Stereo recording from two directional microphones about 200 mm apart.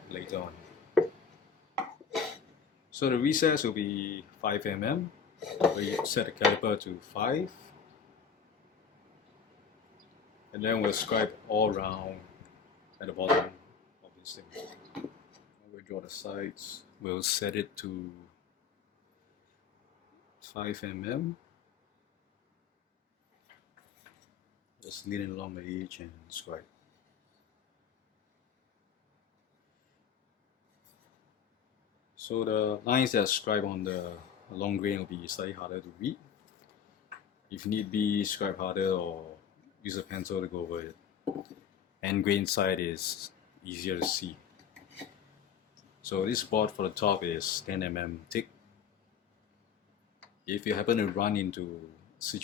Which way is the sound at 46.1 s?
45° left (ahead or behind).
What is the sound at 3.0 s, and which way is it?
Speech, 45° left (ahead or behind).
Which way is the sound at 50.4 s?
45° left (ahead or behind).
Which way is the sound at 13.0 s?
45° left (ahead or behind).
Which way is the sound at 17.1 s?
55° left (ahead or behind).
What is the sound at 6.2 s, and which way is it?
Speech, 45° left (ahead or behind).